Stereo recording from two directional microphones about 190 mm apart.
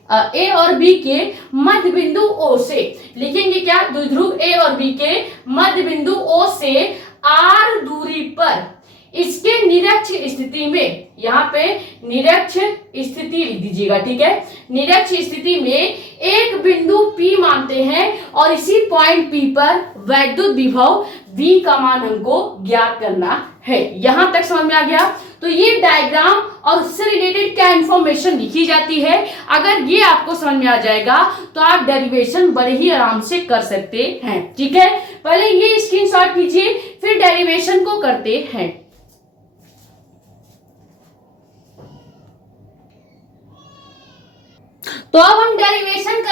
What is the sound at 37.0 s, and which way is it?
A woman's voice, 10° left (ahead or behind).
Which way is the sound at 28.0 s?
5° left (ahead or behind).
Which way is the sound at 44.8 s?
65° left (ahead or behind).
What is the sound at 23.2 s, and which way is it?
A woman's voice, 10° left (ahead or behind).